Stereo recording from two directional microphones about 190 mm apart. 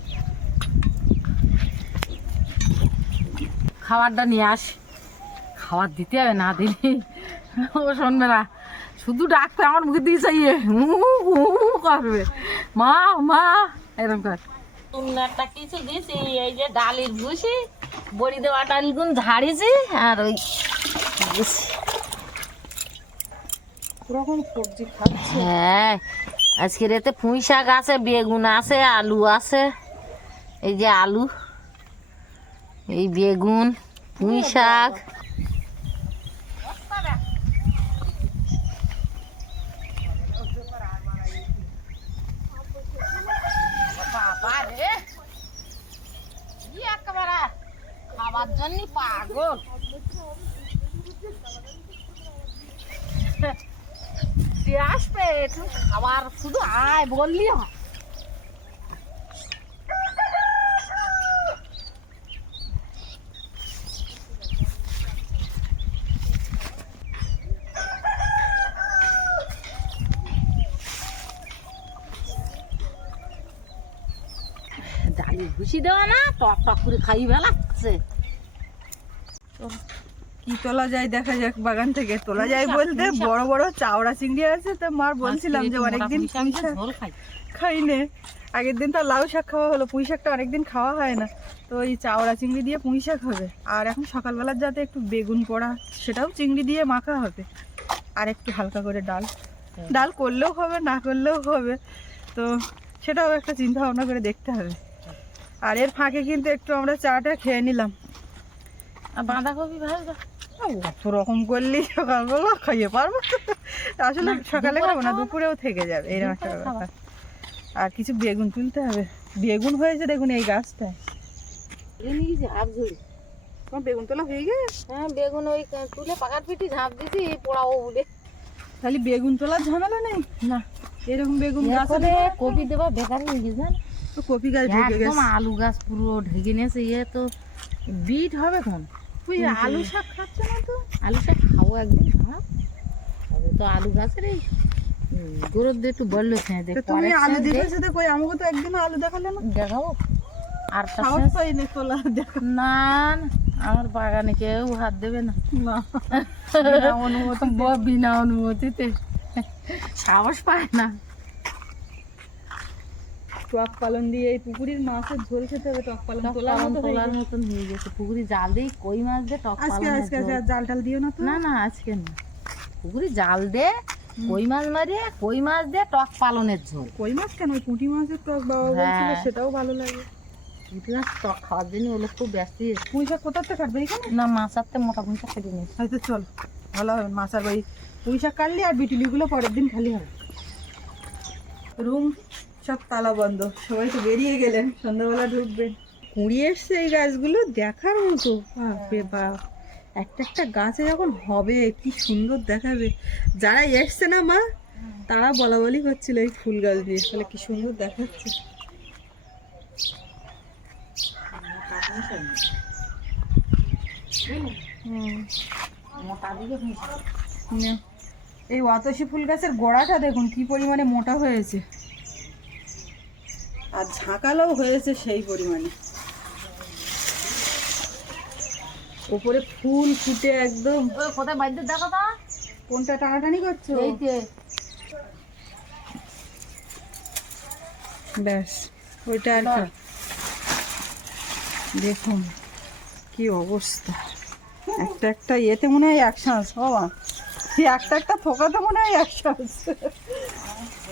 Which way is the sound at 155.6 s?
10° left (ahead or behind).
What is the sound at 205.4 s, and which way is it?
Speech, 65° left (ahead or behind).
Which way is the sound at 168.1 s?
65° left (ahead or behind).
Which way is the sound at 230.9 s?
5° right (ahead or behind).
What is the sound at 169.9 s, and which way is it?
Speech, 55° left (ahead or behind).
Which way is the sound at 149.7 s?
10° right (ahead or behind).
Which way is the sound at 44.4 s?
20° left (ahead or behind).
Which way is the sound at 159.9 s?
30° left (ahead or behind).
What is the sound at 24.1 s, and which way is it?
Speech, 30° right (ahead or behind).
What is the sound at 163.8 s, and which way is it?
Speech, 55° left (ahead or behind).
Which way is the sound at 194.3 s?
65° right (ahead or behind).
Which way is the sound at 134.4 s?
75° left (ahead or behind).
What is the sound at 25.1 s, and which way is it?
A woman's voice, 30° left (ahead or behind).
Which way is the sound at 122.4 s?
50° left (ahead or behind).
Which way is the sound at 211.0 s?
45° left (ahead or behind).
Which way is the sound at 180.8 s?
15° right (ahead or behind).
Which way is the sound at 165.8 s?
55° left (ahead or behind).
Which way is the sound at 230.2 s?
65° left (ahead or behind).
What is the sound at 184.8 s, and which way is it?
Speech, 15° left (ahead or behind).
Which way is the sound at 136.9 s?
75° left (ahead or behind).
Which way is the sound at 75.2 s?
60° right (ahead or behind).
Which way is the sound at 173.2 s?
25° left (ahead or behind).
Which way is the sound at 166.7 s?
75° left (ahead or behind).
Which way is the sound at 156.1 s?
Centre (ahead or behind).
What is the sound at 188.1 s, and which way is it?
Speech, 15° left (ahead or behind).